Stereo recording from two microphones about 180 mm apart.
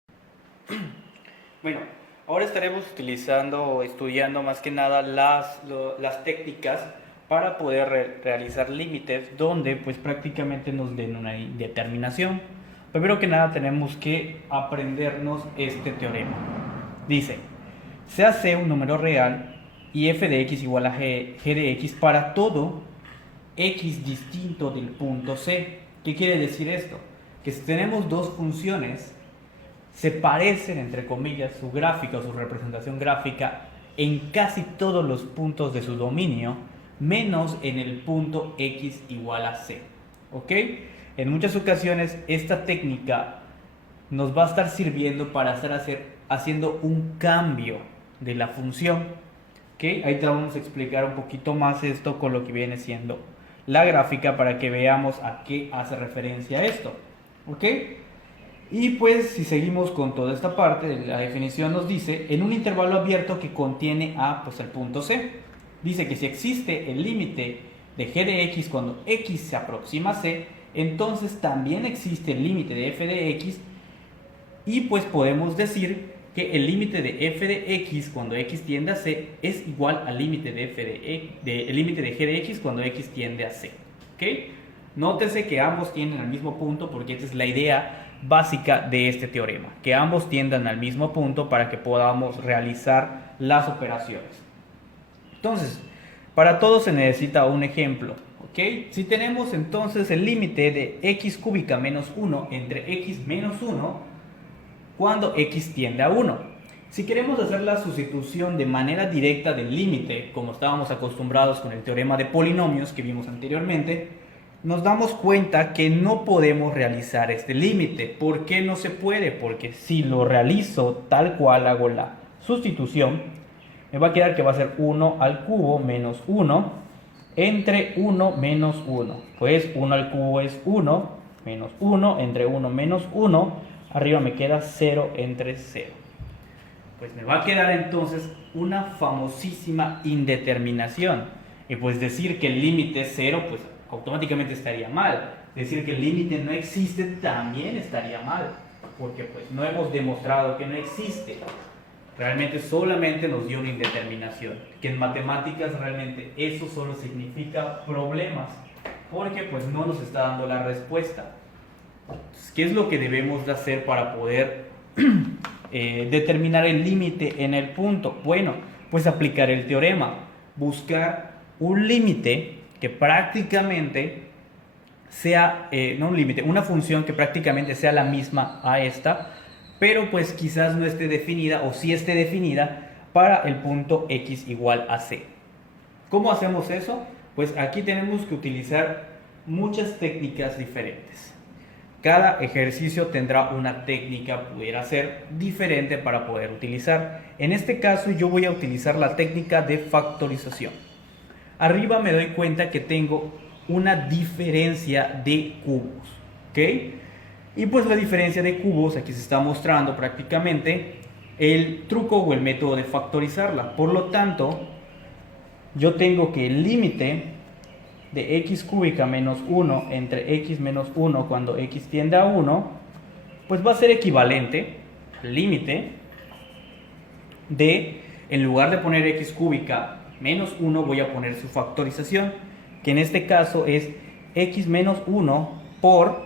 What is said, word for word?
Bueno, ahora estaremos utilizando o estudiando más que nada las, lo, las técnicas para poder re realizar límites donde pues prácticamente nos den una determinación. Primero que nada tenemos que aprendernos este teorema. Dice, sea C un número real y f de x igual a g, g de x para todo x distinto del punto C. ¿Qué quiere decir esto? Que si tenemos dos funciones, se parecen, entre comillas, su gráfica o su representación gráfica en casi todos los puntos de su dominio, menos en el punto x igual a c. ¿Ok? En muchas ocasiones esta técnica nos va a estar sirviendo para estar hacer, haciendo un cambio de la función. ¿Ok? Ahí te vamos a explicar un poquito más esto con lo que viene siendo la gráfica para que veamos a qué hace referencia esto. ¿Ok? Y pues si seguimos con toda esta parte de la definición, nos dice en un intervalo abierto que contiene a pues el punto C. Dice que si existe el límite de g de x cuando x se aproxima a c, entonces también existe el límite de f de x, y pues podemos decir que el límite de f de x cuando x tiende a c es igual al límite de f de, e, de el límite de g de x cuando x tiende a c. ¿Okay? Nótese que ambos tienden al mismo punto porque esta es la idea básica de este teorema, que ambos tiendan al mismo punto para que podamos realizar las operaciones. Entonces, para todo se necesita un ejemplo. ¿Okay? Si tenemos entonces el límite de x cúbica menos uno entre x menos uno cuando x tiende a uno. Si queremos hacer la sustitución de manera directa del límite, como estábamos acostumbrados con el teorema de polinomios que vimos anteriormente, nos damos cuenta que no podemos realizar este límite. ¿Por qué no se puede? Porque si lo realizo tal cual hago la sustitución, me va a quedar que va a ser uno al cubo menos uno entre uno menos uno. Pues uno al cubo es uno menos uno entre uno menos uno. Arriba me queda cero entre cero. Pues me va a quedar entonces una famosísima indeterminación. Y pues decir que el límite es cero, pues automáticamente estaría mal. Decir que el límite no existe también estaría mal, porque pues no hemos demostrado que no existe. Realmente solamente nos dio una indeterminación, que en matemáticas realmente eso solo significa problemas, porque pues no nos está dando la respuesta. Entonces, ¿qué es lo que debemos de hacer para poder eh, determinar el límite en el punto? Bueno, pues aplicar el teorema, buscar un límite que prácticamente sea, eh, no un límite, una función que prácticamente sea la misma a esta, pero pues quizás no esté definida o sí esté definida para el punto x igual a c. ¿Cómo hacemos eso? Pues aquí tenemos que utilizar muchas técnicas diferentes. Cada ejercicio tendrá una técnica, pudiera ser diferente para poder utilizar. En este caso yo voy a utilizar la técnica de factorización. Arriba me doy cuenta que tengo una diferencia de cubos, ¿ok? Y pues la diferencia de cubos aquí se está mostrando prácticamente el truco o el método de factorizarla. Por lo tanto, yo tengo que el límite de x cúbica menos uno entre x menos uno cuando x tiende a uno, pues va a ser equivalente al límite de, en lugar de poner x cúbica menos uno, voy a poner su factorización, que en este caso es x menos uno por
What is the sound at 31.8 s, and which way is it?
Speech, 35° left (ahead or behind).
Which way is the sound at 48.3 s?
45° left (ahead or behind).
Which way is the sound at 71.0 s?
25° left (ahead or behind).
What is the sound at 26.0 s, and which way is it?
Speech, 30° left (ahead or behind).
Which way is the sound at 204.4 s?
55° left (ahead or behind).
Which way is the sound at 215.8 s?
50° left (ahead or behind).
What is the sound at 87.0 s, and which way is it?
Speech, 40° left (ahead or behind).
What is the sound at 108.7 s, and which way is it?
Speech, 40° left (ahead or behind).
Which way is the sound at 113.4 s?
35° left (ahead or behind).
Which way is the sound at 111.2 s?
50° left (ahead or behind).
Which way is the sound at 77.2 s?
50° left (ahead or behind).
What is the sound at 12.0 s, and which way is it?
Speech, 45° left (ahead or behind).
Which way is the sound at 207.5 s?
45° left (ahead or behind).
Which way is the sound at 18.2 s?
40° left (ahead or behind).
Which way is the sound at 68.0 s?
30° left (ahead or behind).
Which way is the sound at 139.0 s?
45° left (ahead or behind).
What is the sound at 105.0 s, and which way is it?
A man's voice, 55° left (ahead or behind).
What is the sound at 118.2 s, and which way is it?
A man's voice, 55° left (ahead or behind).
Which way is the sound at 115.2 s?
55° left (ahead or behind).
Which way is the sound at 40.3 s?
35° left (ahead or behind).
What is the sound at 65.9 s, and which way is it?
Speech, 30° left (ahead or behind).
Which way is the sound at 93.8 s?
30° left (ahead or behind).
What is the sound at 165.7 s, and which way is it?
A man's voice, 45° left (ahead or behind).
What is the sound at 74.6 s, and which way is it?
Speech, 40° left (ahead or behind).